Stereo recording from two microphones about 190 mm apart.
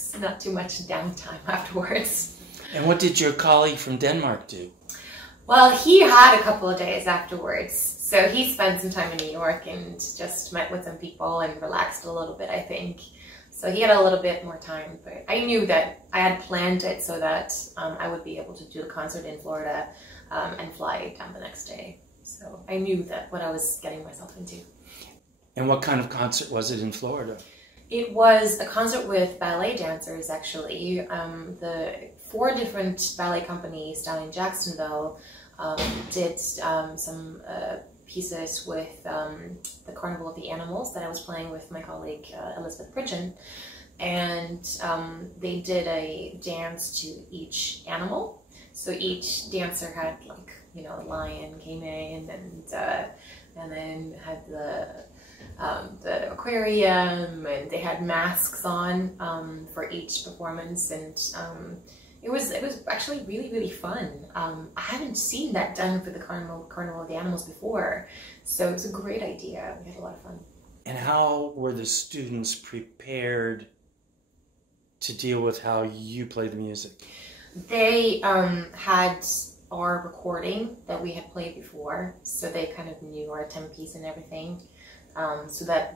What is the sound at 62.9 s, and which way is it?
Speech, 10° right (ahead or behind).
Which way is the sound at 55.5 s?
10° right (ahead or behind).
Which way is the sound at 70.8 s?
55° right (ahead or behind).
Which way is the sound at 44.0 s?
10° right (ahead or behind).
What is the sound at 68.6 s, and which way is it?
Speech, 10° right (ahead or behind).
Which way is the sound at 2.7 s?
55° right (ahead or behind).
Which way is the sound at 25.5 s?
55° right (ahead or behind).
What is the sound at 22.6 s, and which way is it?
A woman's voice, 10° right (ahead or behind).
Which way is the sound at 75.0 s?
55° right (ahead or behind).